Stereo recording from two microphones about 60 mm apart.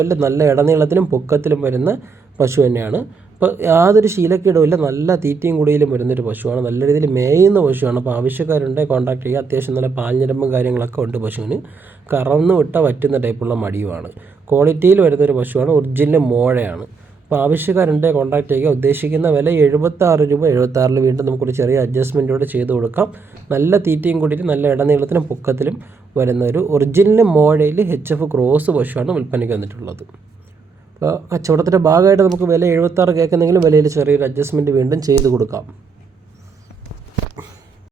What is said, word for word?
നല്ല ഇടനീളത്തിലും പൊക്കത്തിലും വരുന്ന പശു തന്നെയാണ്. അപ്പോൾ യാതൊരു ശീലക്കേടുമില്ല, നല്ല തീറ്റയും കുടിയിലും വരുന്നൊരു പശുവാണ്, നല്ല രീതിയിൽ മേയുന്ന പശുവാണ്. അപ്പോൾ ആവശ്യക്കാരുണ്ടെങ്കിൽ കോൺടാക്ട് ചെയ്യുക. അത്യാവശ്യം നല്ല പാൽഞ്ഞരമ്പും കാര്യങ്ങളൊക്കെ ഉണ്ട് പശുവിന്. കറന്ന് വിട്ട വറ്റുന്ന ടൈപ്പുള്ള മടിയുമാണ്. ക്വാളിറ്റിയിൽ വരുന്നൊരു പശുവാണ്, ഒറിജിനൽ മോഴയാണ്. അപ്പോൾ ആവശ്യക്കാരുണ്ടെങ്കിൽ കോൺടാക്ട് ചെയ്യുക. ഉദ്ദേശിക്കുന്ന വില എഴുപത്താറ് രൂപ. എഴുപത്താറിൽ വീണ്ടും നമുക്കൊരു ചെറിയ അഡ്ജസ്റ്റ്മെൻറ്റോടെ ചെയ്ത് കൊടുക്കാം. നല്ല തീറ്റയും കൂടിയിട്ട് നല്ല ഇടനീളത്തിനും പൊക്കത്തിലും വരുന്ന ഒരു ഒറിജിനൽ മോഴയിൽ എച്ച് എഫ് ക്രോസ് പശുവാണ് വിൽപ്പനയ്ക്ക് വന്നിട്ടുള്ളത്. അപ്പോൾ കച്ചവടത്തിൻ്റെ ഭാഗമായിട്ട് നമുക്ക് വില എഴുപത്താറ് കേൾക്കുന്നെങ്കിലും വിലയിൽ ചെറിയൊരു അഡ്ജസ്റ്റ്മെൻറ്റ് വീണ്ടും ചെയ്ത് കൊടുക്കാം.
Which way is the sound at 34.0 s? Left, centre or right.
Right.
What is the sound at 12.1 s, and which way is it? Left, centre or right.
Speech, right.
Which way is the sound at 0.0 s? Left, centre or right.
Right.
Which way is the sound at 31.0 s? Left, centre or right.
Right.